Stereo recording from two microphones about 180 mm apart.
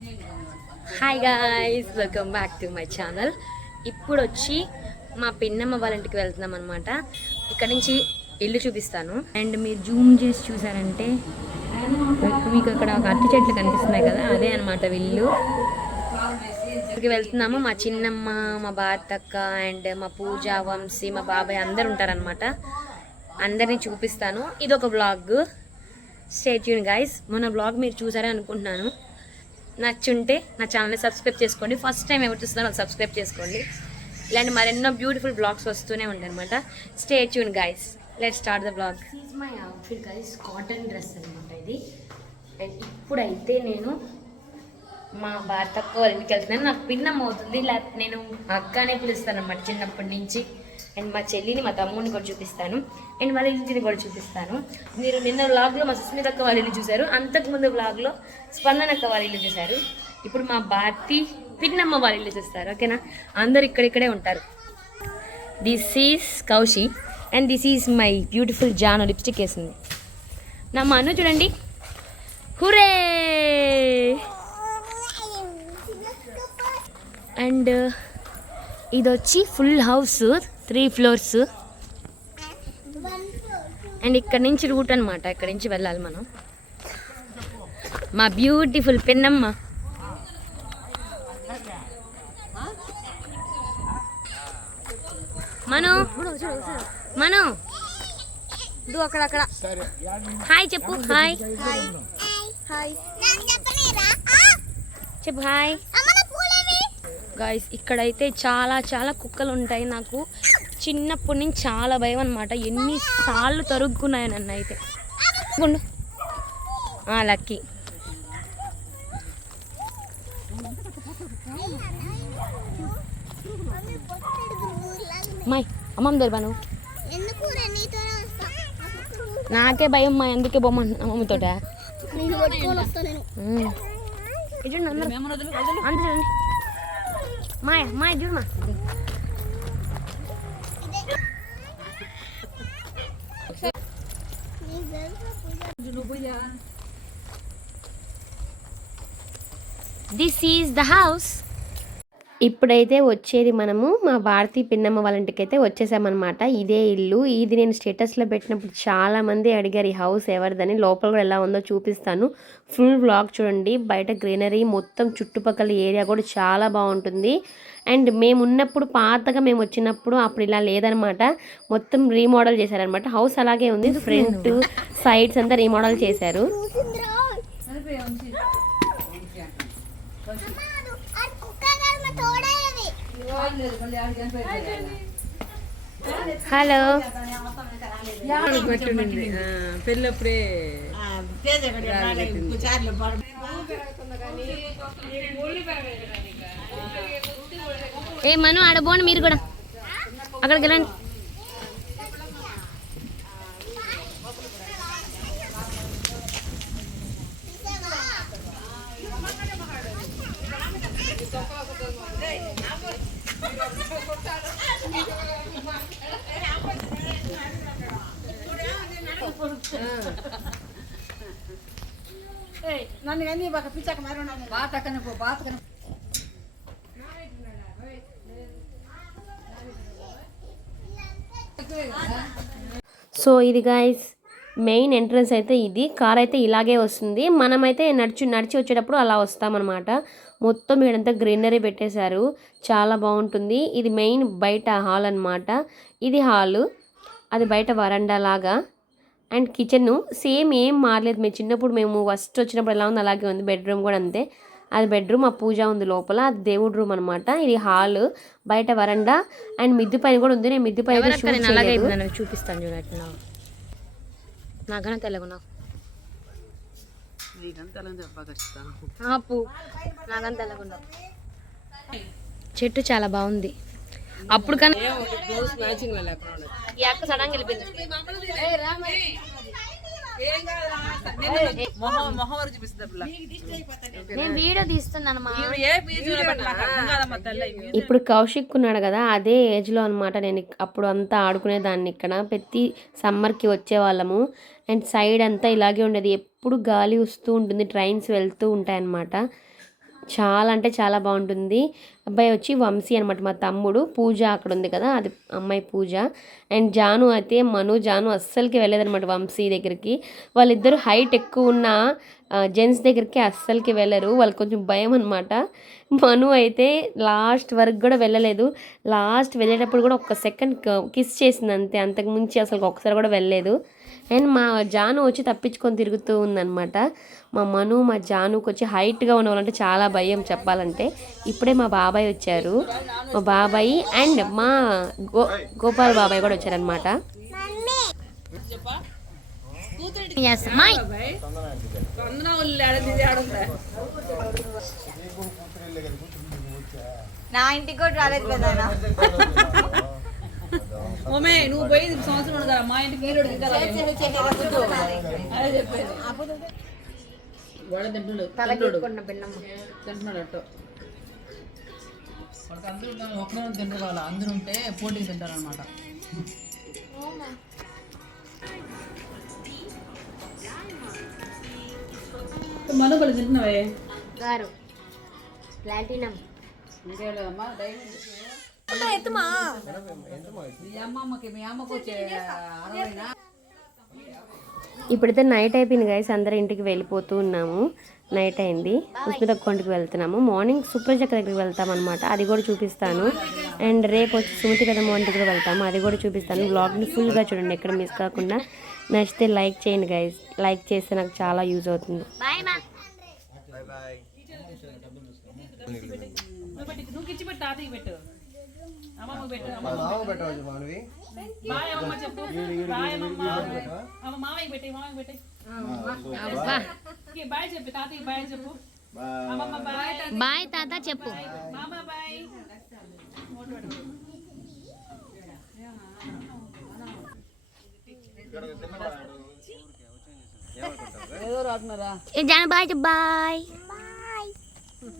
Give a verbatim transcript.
Hi guys, welcome back to my channel. ఇప్పుడు వచ్చి మా పిన్నమ్మ వాళ్ళ ఇంటికి వెళ్తున్నాం అనమాట. ఇక్కడ నుంచి ఇల్లు చూపిస్తాను అండ్ మీరు జూమ్ చేసి చూసారంటే మీకు అక్కడ ఒక అరటి చెట్లు కనిపిస్తున్నాయి కదా, అదే అనమాట ఇల్లు. ఇక్కడికి వెళ్తున్నాము. మా చిన్నమ్మ, మా బాతక్క అండ్ మా పూజ, వంశీ, మా బాబాయ్ అందరు ఉంటారనమాట. అందరినీ చూపిస్తాను. ఇది ఒక బ్లాగ్. Stay tune guys. మొన్న బ్లాగ్ మీరు చూసారే అనుకుంటున్నాను. నచ్చుంటే నా ఛానల్ని సబ్స్క్రైబ్ చేసుకోండి. ఫస్ట్ టైం ఎవరు చూస్తున్నారో వాళ్ళు సబ్స్క్రైబ్ చేసుకోండి. ఇలాంటి మరెన్నో బ్యూటిఫుల్ బ్లాగ్స్ వస్తూనే ఉంటాయి అనమాట. Stay tune guys. Let's start the blog. This is my outfit guys. Cotton dress అనమాట ఇది. అండ్ ఇప్పుడైతే నేను మా బాతక్క వాళ్ళ ఇంటికి వెళ్తున్నాను. నాకు పిన్నమ్మ అవుతుంది, లేకపోతే నేను అక్కనే పిలుస్తాను అనమాట చిన్నప్పటి నుంచి. అండ్ మా చెల్లిని, మా తమ్ముడిని కూడా చూపిస్తాను. అండ్ వాళ్ళ ఇంటిని కూడా చూపిస్తాను. మీరు నిన్న వ్లాగ్లో మా సుస్మిత అక్క వాళ్ళ ఇల్లు చూశారు. అంతకుముందు వ్లాగ్లో స్పందన అక్క వాళ్ళ ఇల్లు చూశారు. ఇప్పుడు మా భారతి పిన్నమ్మ వాళ్ళ ఇల్లు చూస్తారు. ఓకేనా? అందరు ఇక్కడిక్కడే ఉంటారు. This is Kaushi and this is my beautiful Janu. Lipstick వేసింది నా మను. చూడండి, హురే. అండ్ ఇది వచ్చి full house, three floors. And ఇక్కడ నుంచి రూట్ అనమాట, ఇక్కడ నుంచి వెళ్ళాలి మనం. మా బ్యూటిఫుల్ పిన్నమ్మ. మను మను అక్కడ అక్కడ హాయ్ చెప్పు. హాయ్ హాయ్ చెప్పు. Hi guys. ఇక్కడైతే చాలా చాలా కుక్కలు ఉంటాయి. నాకు చిన్నప్పటి నుంచి చాలా భయం అనమాట. ఎన్నిసార్లు తరుగుకున్నాయి నన్ను అయితే. లక్కీ. మాయ్ అమ్మమ్మ దొరిపాను. నాకే భయం మా, అందుకే బొమ్మ అమ్మమ్మతోట. అంత చూడండి మాయ మాయ చూడమా. This is the house. ఇప్పుడైతే వచ్చేది మనము మా భారతీ పిన్నమ్మ వాళ్ళ ఇంటికి అయితే వచ్చేసామన్నమాట. ఇదే ఇల్లు. ఇది నేను స్టేటస్లో పెట్టినప్పుడు చాలామంది అడిగారు ఈ హౌస్ ఎవరిదని. లోపల కూడా ఎలా ఉందో చూపిస్తాను. ఫుల్ వ్లాగ్ చూడండి. బయట గ్రీనరీ, మొత్తం చుట్టుపక్కల ఏరియా కూడా చాలా బాగుంటుంది. అండ్ మేము ఉన్నప్పుడు, పాతగా మేము వచ్చినప్పుడు అప్పుడు ఇలా లేదనమాట. మొత్తం రీమోడల్ చేశారనమాట. హౌస్ అలాగే ఉంది. ఫ్రంట్ సైడ్స్ అంతా రీమోడల్ చేశారు. హలో పెళ్ళప్పుడే ఏ మను ఆడ పోండి, మీరు కూడా అక్కడికి వెళ్ళండి. సో ఇది గైస్ మెయిన్ ఎంట్రన్స్ అయితే ఇది. కార్ అయితే ఇలాగే వస్తుంది, మనమైతే నడిచి నడిచి వచ్చేటప్పుడు అలా వస్తామన్నమాట. మొత్తం ఇదంతా గ్రీనరీ పెట్టేశారు, చాలా బాగుంటుంది. ఇది మెయిన్ బయట హాల్ అనమాట. ఇది హాలు, అది బయట వరండా లాగా. అండ్ కిచెన్ సేమ్ ఏం మారలేదు. మేము చిన్నప్పుడు మేము ఫస్ట్ వచ్చినప్పుడు ఎలా ఉంది అలాగే ఉంది. బెడ్రూమ్ కూడా అంతే, అది బెడ్రూమ్. ఆ పూజ ఉంది లోపల, అది దేవుడి రూమ్ అనమాట. ఇది హాల్, బయట వరండా అండ్ మిద్ది పైన కూడా ఉంది. నేను మిద్ది పైన చూపిస్తాను చూడండి. నాకన్నా తెలగు నాకు చెట్టు చాలా బాగుంది. అప్పుడు కానీ సడన్ వెళ్ళిపోయింది. ఇప్పుడు కౌశిక్ ఉన్నాడు కదా, అదే ఏజ్ లో అనమాట. నేను అప్పుడు అంతా ఆడుకునేదాన్ని. ఇక్కడ ప్రతి సమ్మర్కి వచ్చేవాళ్ళము. అండ్ సైడ్ అంతా ఇలాగే ఉండేది, ఎప్పుడు గాలి వస్తూ ఉంటుంది, ట్రైన్స్ వెళ్తూ ఉంటాయి అన్నమాట. చాలా అంటే చాలా బాగుంటుంది. అబ్బాయి వచ్చి వంశీ అనమాట, మా తమ్ముడు. పూజ అక్కడ ఉంది కదా, అది అమ్మాయి పూజ. అండ్ జాను అయితే మను జాను అస్సలకి వెళ్ళేదనమాట వంశీ దగ్గరికి. వాళ్ళిద్దరు హైట్ ఎక్కువ ఉన్న జెంట్స్ దగ్గరికి అస్సలకి వెళ్ళరు, వాళ్ళకి కొంచెం భయం అనమాట. మను అయితే లాస్ట్ వరకు కూడా వెళ్ళలేదు. లాస్ట్ వెళ్ళేటప్పుడు కూడా ఒక్క సెకండ్ కిస్ చేసింది అంతే, అంతకు మించి అసలు ఒకసారి కూడా వెళ్ళలేదు. అండ్ మా జాను వచ్చి తప్పించుకొని తిరుగుతూ ఉందన్నమాట. మా మను మా జానుకి వచ్చి హైట్గా ఉన్న వాళ్ళంటే చాలా భయం చెప్పాలంటే. ఇప్పుడే మా బాబాయ్ వచ్చారు, మా బాబాయ్ అండ్ మా గో గోపాల్ బాబాయ్ కూడా వచ్చారనమాట. నా ఇంటికి కూడా రాలేదు కదా నువ్వు పోయి సంవత్సరం కదా మా ఇంటికి తింటున్నారు. అందరూ ఉంటే పోటీకి తింటారు అనమాట. మనోబలు తింటున్నావే గారు ప్లాటినం ఎత్తుమా అమ్మమ్మకి మీ అమ్మకు వచ్చే అరవైనా. ఇప్పుడైతే నైట్ అయిపోయింది గైస్, అందరూ ఇంటికి వెళ్ళిపోతూ ఉన్నాము. నైట్ అయింది, ఉస్మిత కొండకి వెళ్తున్నాము. మార్నింగ్ సుప్రజక్క దగ్గరికి వెళ్తాం అనమాట, అది కూడా చూపిస్తాను. అండ్ రేపు వచ్చి సుమతి కథ మోహన్ దగ్గర వెళ్తాము, అది కూడా చూపిస్తాను. బ్లాగ్ని ఫుల్గా చూడండి, ఎక్కడ మిస్ కాకుండా. నచ్చితే లైక్ చేయండి గైస్, లైక్ చేస్తే నాకు చాలా యూజ్ అవుతుంది. బాయ్ తాత చెప్పు. Janu bye bye.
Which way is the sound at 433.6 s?
5° right (ahead or behind).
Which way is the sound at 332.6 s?
25° right (ahead or behind).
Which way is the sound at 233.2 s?
10° right (ahead or behind).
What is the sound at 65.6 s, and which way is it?
Speech, 10° left (ahead or behind).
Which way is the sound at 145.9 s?
60° left (ahead or behind).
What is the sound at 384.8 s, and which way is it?
A woman's voice, 20° right (ahead or behind).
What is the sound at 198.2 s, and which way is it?
Speech, 25° left (ahead or behind).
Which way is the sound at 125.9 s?
20° left (ahead or behind).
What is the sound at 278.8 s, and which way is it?
Speech, 10° left (ahead or behind).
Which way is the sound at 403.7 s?
30° left (ahead or behind).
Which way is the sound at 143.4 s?
50° left (ahead or behind).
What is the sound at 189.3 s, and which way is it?
Speech, 65° left (ahead or behind).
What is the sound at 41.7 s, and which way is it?
A woman's voice, 15° right (ahead or behind).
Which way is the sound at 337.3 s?
10° left (ahead or behind).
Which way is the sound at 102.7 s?
15° left (ahead or behind).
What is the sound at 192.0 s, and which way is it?
A woman's voice, 40° left (ahead or behind).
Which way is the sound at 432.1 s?
Centre (ahead or behind).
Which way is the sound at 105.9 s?
20° left (ahead or behind).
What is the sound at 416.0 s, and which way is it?
A woman's voice, centre (ahead or behind).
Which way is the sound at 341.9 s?
55° right (ahead or behind).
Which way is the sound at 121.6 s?
65° left (ahead or behind).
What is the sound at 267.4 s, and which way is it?
Speech, 15° left (ahead or behind).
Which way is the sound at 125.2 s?
25° left (ahead or behind).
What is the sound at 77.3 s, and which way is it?
Speech, centre (ahead or behind).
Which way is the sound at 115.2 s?
25° left (ahead or behind).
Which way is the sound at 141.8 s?
85° left.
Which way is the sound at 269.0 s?
Centre (ahead or behind).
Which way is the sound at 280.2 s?
15° left (ahead or behind).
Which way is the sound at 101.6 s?
25° left (ahead or behind).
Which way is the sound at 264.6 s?
5° left (ahead or behind).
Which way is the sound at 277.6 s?
20° left (ahead or behind).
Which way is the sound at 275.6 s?
35° left (ahead or behind).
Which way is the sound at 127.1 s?
60° left (ahead or behind).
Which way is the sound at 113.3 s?
Centre (ahead or behind).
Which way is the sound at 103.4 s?
40° left (ahead or behind).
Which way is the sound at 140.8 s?
35° left (ahead or behind).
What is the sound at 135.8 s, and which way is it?
Speech, 15° right (ahead or behind).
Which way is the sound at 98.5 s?
10° left (ahead or behind).